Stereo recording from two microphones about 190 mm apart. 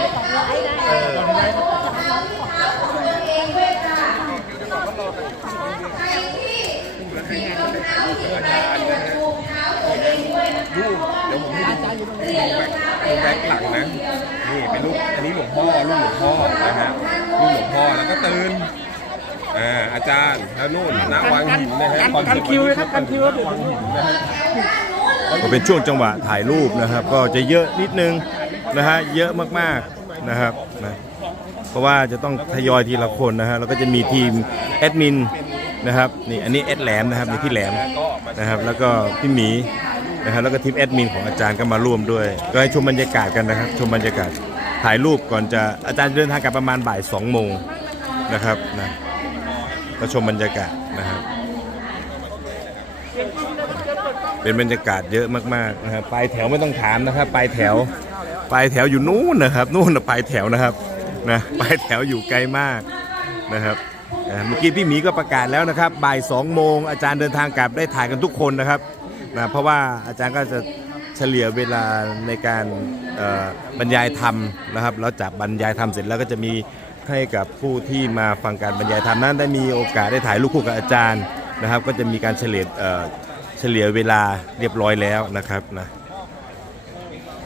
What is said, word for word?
ดูเดี๋ยวผมให้ดูแบ็คแบ็คหลังนะนี่เป็นลูกอันนี้หลวงพ่อลูกหลวงพ่อนะฮะลูกหลวงพ่อแล้วก็ตื่นอ่าอาจารย์แล้วนู่นน้ำวางหินนะฮะกันคิวนะครับกันคิววางหินนะฮะก็เป็นช่วงจังหวะถ่ายรูปนะครับก็จะเยอะนิดนึงนะฮะเยอะมากๆนะครับนะเพราะว่าจะต้องทยอยทีละคนนะฮะแล้วก็จะมีทีมแอดมินนะครับนี่อันนี้แอดแหลมนะครับนี่พี่แหลมนะครับแล้วก็พี่หมีนะครับแล้วก็ทีมแอดมินของอาจารย์ก็มาร่วมด้วยก็ให้ชมบรรยากาศกันนะครับชมบรรยากาศถ่ายรูปก่อนจะอาจารย์เดินทางกลับประมาณบ่ายสองโมงนะครับนะก็ชมบรรยากาศนะครับเป็นบรรยากาศเยอะมากๆนะครับปลายแถวไม่ต้องถามนะครับปลายแถวปลายแถวอยู่นู่นนะครับนู่นปลายแถวนะครับนะปลายแถวอยู่ไกลมากนะครับเมื่อกี้พี่หมีก็ประกาศแล้วนะครับบ่ายสองโมงอาจารย์เดินทางกลับได้ถ่ายกันทุกคนนะครับนะเพราะว่าอาจารย์ก็จะเฉลี่ยเวลาในการบรรยายธรรมนะครับแล้วจากบรรยายธรรมเสร็จแล้วก็จะมีให้กับผู้ที่มาฟังการบรรยายธรรมนั้นได้มีโอกาสได้ถ่ายรูปคู่กับอาจารย์นะครับก็จะมีการเฉลี่ยเฉลี่ยเวลาเรียบร้อยแล้วนะครับนะ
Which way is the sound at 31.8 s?
5° right (ahead or behind).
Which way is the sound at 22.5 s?
15° left (ahead or behind).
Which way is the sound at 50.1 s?
Centre (ahead or behind).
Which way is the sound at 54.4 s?
Centre (ahead or behind).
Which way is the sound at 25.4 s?
Centre (ahead or behind).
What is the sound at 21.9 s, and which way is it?
Speech, 40° left (ahead or behind).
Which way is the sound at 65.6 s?
5° left (ahead or behind).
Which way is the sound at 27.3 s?
5° left (ahead or behind).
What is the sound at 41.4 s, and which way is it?
Speech, centre (ahead or behind).